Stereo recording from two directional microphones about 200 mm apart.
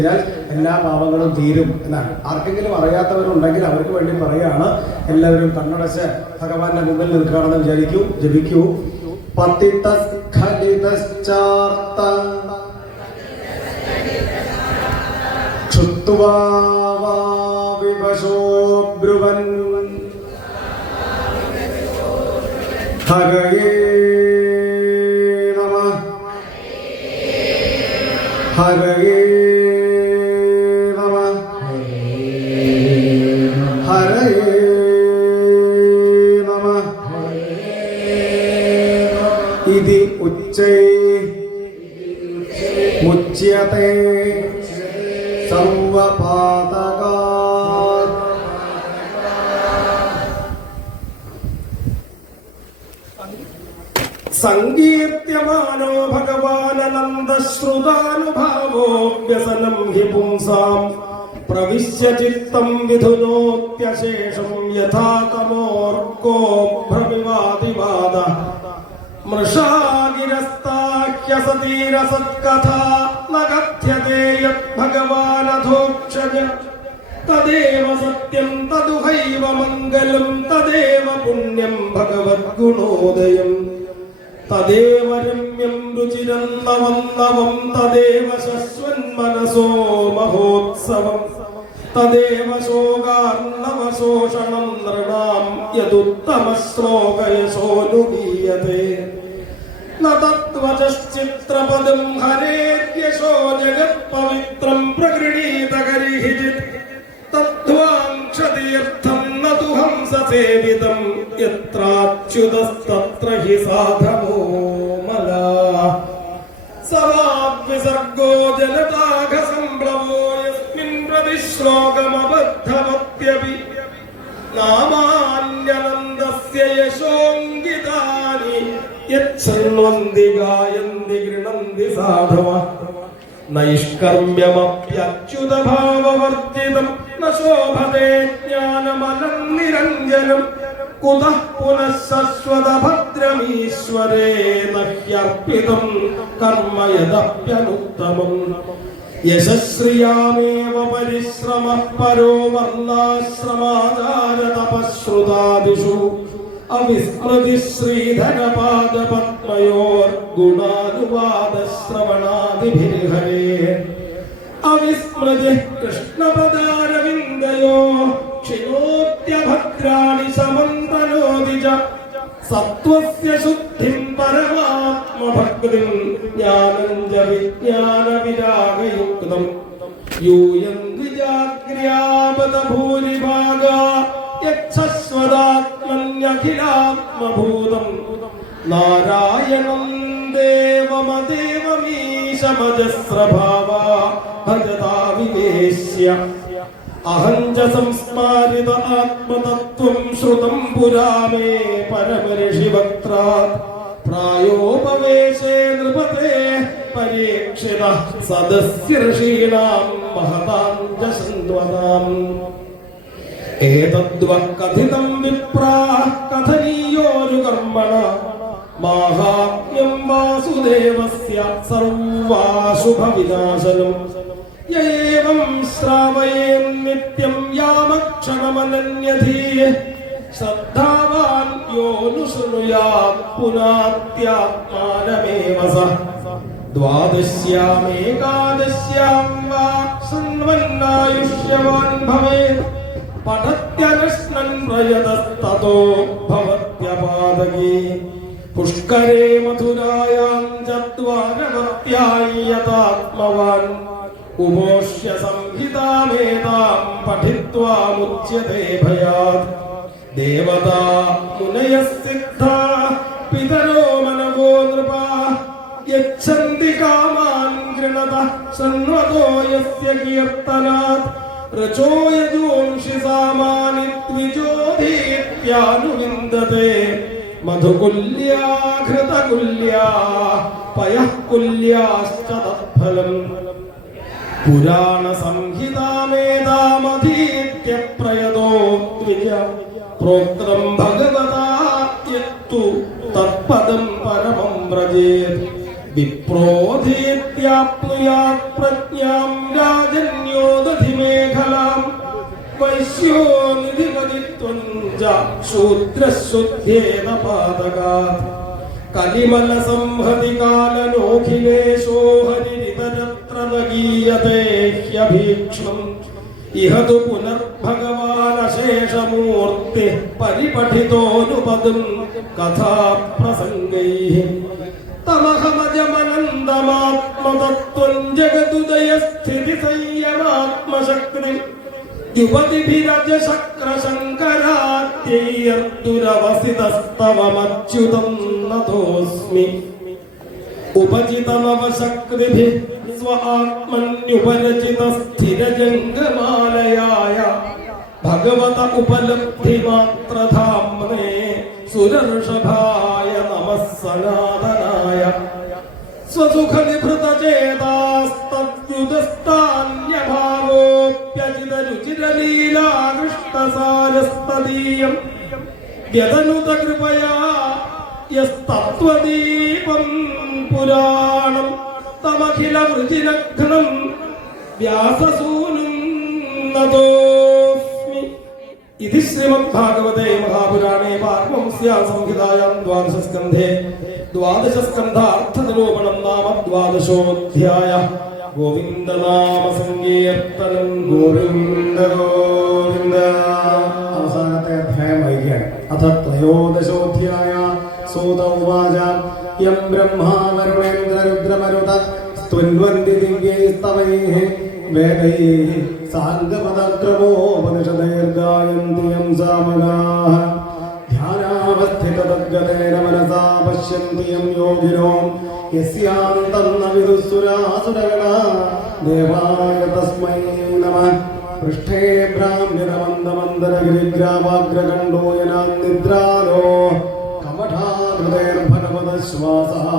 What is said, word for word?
എല്ലാ പാപങ്ങളും തീരും എന്നാണ്. ആർക്കെങ്കിലും അറിയാത്തവരുണ്ടെങ്കിൽ അവർക്ക് വേണ്ടി പറയുകയാണ്. എല്ലാവരും കണ്ണടച്ച് ഭഗവാന്റെ മുമ്പിൽ നിൽക്കുകയാണെന്ന് വിചാരിക്കൂ, ജപിക്കൂ. പതിതസ്ഖലിതശ്ചാർത്ത ക്ഷുത്വാ വിവശോ ബ്രുവൻ ഹരയേ നമഃ ഹരയേ നമഃ ഹരയേ നമഃ ഇതി ഉച്ചൈ മുച്യത്തെ സർവപാതകാത്. സങ്കീർത്യമാനോ ഭഗവാനന്ദശ്രുതാനുഭാവോ വ്യസനം ഹി പുംസാം പ്രവിശ്യ ചിത്തം വിധുനോത്യശേഷം യഥാ തമോർക്കോ ഭ്രമിവാദിവാദ മൃഷാഗിരസ്താഹ്യസതീരസത്കഥാ ന കഥ്യതേ യത് ഭഗവാനധോക്ഷജ തദേവ സത്യം തദുഹൈവ മംഗളം തദേവ പുണ്യം ഭഗവദ്ഗുണോദയം തദേവ രമ്യം രുചിരം നവം നവം തദേവ ശശ്വന്മനസോ മഹോത്സവം തദേവ ശോകാർണവശോഷണം നൃണാം യദുത്തമശ്ലോകയശോനുഗീയതേ ന തദ്വചശ്ചിത്രപദം ഹരേര്യശോ ജഗത്പവിത്രം പ്രഗൃണീത കരിഹിജിത് തദ്വാംക്ഷതീർത്ഥം ന തു ഹംസസേവിതം യത്രാച്യുതസ്തത്ര ഹി സാധനോ മലാ സവാഗ്വിസർഗോ ജനതാഘസംപ്ലവോ യസ്മിൻ പ്രതിശ്ലോകമബദ്ധവത്യപി നാമാന്യനന്ദസ്യ യശോംഗിതാനി യച്ഛൃണ്വന്തി ഗായന്തി ഗൃണന്തി സാധവഃ നൈഷ്കർമ്മ്യമപ്യച്യുതഭാവവർജിതം ന ശോഭതേ ജ്ഞാനമലം നിരഞ്ജനം കുതഃ പുനഃ ശശ്വതഭദ്രമീശ്വരേ നഹ്യർപ്പിതം കർമ്മ യദപ്യനുത്തമം യശശ്രിയാമേവ പരിശ്രമഃ പരോ വർണ്ണാശ്രമാചാരതപശ്രുതാദിഷു അവിസ്മൃതി ശ്രീധരപാദപത്മയോർ ഗുണാനുവാദശ്രവണാദിഭിർഹരേ അവിസ്മൃതി കൃഷ്ണപദാരവിന്ദയോ ക്ഷിണോത്യഭദ്രാണി സമന്തനോതി ച സത്വസ്യ ശുദ്ധിം പരമാത്മഭക്തിം ജ്ഞാനം ച വിജ്ഞാനവിരാഗയുക്തം യൂയം ദ്വിജാഗ്ര്യാപത ഭൂരിഭാഗാ യച്ഛസ്വദാത്മന്യഖിലാത്മഭൂതം നാരായണം ദേവമദേവമീശമജസ്രഭാവാ ഭജതാ വിവേശ്യ അഹം ച സംസ്മാരിത ആത്മതത്വം ശ്രുതം പുരാ മേ പരമഋഷിവക്ത്രാത് പ്രായോപവേശേ നൃപതേ പരീക്ഷിതഃ സദസ്യ ഋഷീണാം മഹതാം ച സന്വതാം ഏതദ്വഃ കഥിതം വിപ്രാഃ കഥനീയോരു കർമ്മണ മാഹാത്മ്യം വാസുദേവസ്യ സർവാശുഭവിനാശനം യേവം ശ്രാവയേൻ നിത്യം യാമക്ഷണമനന്യധീ ശ്രദ്ധാവാൻ യോനുസൃയാത് പുനാത്യാത്മാനമേവ സഃ ദ്വാദശ്യാം ഏകാദശ്യാം വാ ശൃണ്വന്നായുഷ്യവാൻ ഭവേത് പഠത്യനശ്നൻ പ്രയതസ്തതോ ഭവത്യപാദകേ പുഷ്കരേ മധുരായാം ചദ്വാരവത്യായി യഥാത്മവാൻ ഉപോഷ്യ സംഹിതാമേതാം പഠിത്വാ മുച്യതേ ഭയാത് ദേവതാ മുനയഃ സിദ്ധാഃ പിതരോ മനവോ നൃപാഃ യച്ഛന്തി കാമാൻ ഗൃണതഃ ശൃണ്വതോ യസ്യ കീർത്തനാത് ഋചോ യജൂംഷി സാമാനി ദ്വിജോധീത്യാനുവിന്ദതേ മധുകുല്യാ ഘൃതകുല്യാ പയഃ കുല്യാശ്ച തത്ഫലം പുരാണ സംഹിതാമേതാമധീത്യ പ്രയതോ ദ്വിജ പ്രോക്തം ഭഗവതാ യത്തു തത്പദം പരമം വ്രജേത് വിപ്രോധീത്യാപ്നുയാത് പ്രജ്ഞാം രാജന്യോ ദധിമേഖലാം വൈശ്യോ നിധിപതിത്വം ച ശൂദ്രശുദ്ധ്യേന പാതകാത് കലിമല സംഹതി കാലനോഖിലേശോ ഹരിരിതരത്ര നഗീയതേ ഹ്യഭീക്ഷ്ണം ഇഹ തു പുനർഭഗവാൻ അശേഷമൂർത്തി പരിപഠിതോനുപദം കഥാപ്രസംഗൈഃ തമഹമജമനന്തമാത്മതത്വം ജഗതുദയസ്ഥിതി സംയമാത്മശക്തി യുവതിഭിരജശക്രശങ്കരാദ്യൈർദുരവസിതസ്തവമച്യുതം നതോസ്മി ഉപജിതമവശക്തിഭിः സ്വ ആത്മന്യുപരചിതസ്ഥിരജംഗമാലയായ ഭഗവത ഉപലബ്ധിമാത്രധാമ്നേ സുരർഷഭായ നമഃ സനാതനായ സ്വസുഖനിഭൃതചേതാസ്തദ്യുതസ്ഥാന്യഭാവോപ്യചിതരുചിരലീലാകൃഷ്ടസാരസ്തദീയം വ്യതനുതകൃപയാ യസ്തത്വദീപം പുരാണം തമഖിലവൃജിനഘ്നം വ്യാസസൂനും നതോസ്മി. ഇതി ശ്രീമദ്ഭാഗവതേ മഹാപുരാണേ പാരമഹംസ്യാം സംഹിതായാം ദ്വാദശസ്കന്ധേ ദ്വാദശസ്കന്ധാർത്ഥനിരൂപണം നാമ ദ്വാദശോധ്യായഃ. ഗോവിന്ദനാമ സങ്കീർത്തനം. ഗോവിന്ദ ഗോവിന്ദ. അവസാനത്തെ അധ്യായം വൈകിയാണ്. അഥ ത്രയോദശോധ്യായഃ. സൂത ഉവാച യം ബ്രഹ്മാ വരുണേന്ദ്രരുദ്രമരുത സ്തുന്വന്തി ദിവ്യൈസ്തവൈഃ വേദൈഃ സാംഗപദക്രമോപനിഷദൈർഗായന്തി യം സാമഗാഃ ധ്യാനാവസ്ഥിതതദ്ഗതേന മനസാ പശ്യന്തി യം യോഗിനോ യസ്യാന്തം ന വിദുഃസുരാസുരഗണാഃ ദേവായ തസ്മൈ നമഃ. പൃഷ്ഠേ ഭ്രാമ്യതമന്ദമന്ദരഗിരിഗ്രാവാഗ്രകണ്ഡോ യനാ നിദ്രാലോ കമഠാ ഹൃദയർഭഗവതശ്വാസഃ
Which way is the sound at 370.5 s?
25° left (ahead or behind).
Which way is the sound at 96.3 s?
20° left (ahead or behind).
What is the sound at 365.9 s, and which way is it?
Chant, 25° left (ahead or behind).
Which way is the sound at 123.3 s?
65° left (ahead or behind).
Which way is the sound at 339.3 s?
25° left (ahead or behind).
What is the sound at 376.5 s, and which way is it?
Music, 25° left (ahead or behind).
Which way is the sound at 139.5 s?
10° left (ahead or behind).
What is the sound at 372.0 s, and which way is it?
Chant, 25° left (ahead or behind).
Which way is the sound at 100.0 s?
20° left (ahead or behind).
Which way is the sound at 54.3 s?
20° left (ahead or behind).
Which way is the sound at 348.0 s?
25° left (ahead or behind).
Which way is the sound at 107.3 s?
60° left (ahead or behind).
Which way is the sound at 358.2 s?
25° left (ahead or behind).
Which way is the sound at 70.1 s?
20° left (ahead or behind).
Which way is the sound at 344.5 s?
25° left (ahead or behind).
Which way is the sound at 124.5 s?
65° left (ahead or behind).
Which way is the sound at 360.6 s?
25° left (ahead or behind).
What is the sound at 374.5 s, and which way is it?
Chant, 25° left (ahead or behind).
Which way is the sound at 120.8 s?
65° left (ahead or behind).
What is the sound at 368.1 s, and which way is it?
Chant, 25° left (ahead or behind).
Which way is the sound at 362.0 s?
25° left (ahead or behind).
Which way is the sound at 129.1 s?
40° left (ahead or behind).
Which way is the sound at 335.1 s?
25° left (ahead or behind).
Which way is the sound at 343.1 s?
25° left (ahead or behind).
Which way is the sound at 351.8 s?
25° left (ahead or behind).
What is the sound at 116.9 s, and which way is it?
Music, 40° left (ahead or behind).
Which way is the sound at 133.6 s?
10° left (ahead or behind).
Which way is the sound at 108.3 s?
65° left (ahead or behind).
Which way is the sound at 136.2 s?
5° left (ahead or behind).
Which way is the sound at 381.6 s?
25° left (ahead or behind).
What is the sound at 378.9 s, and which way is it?
Chant, 25° left (ahead or behind).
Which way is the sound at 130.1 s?
10° left (ahead or behind).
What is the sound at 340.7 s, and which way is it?
Music, 25° left (ahead or behind).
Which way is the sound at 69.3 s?
20° left (ahead or behind).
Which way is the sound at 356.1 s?
25° left (ahead or behind).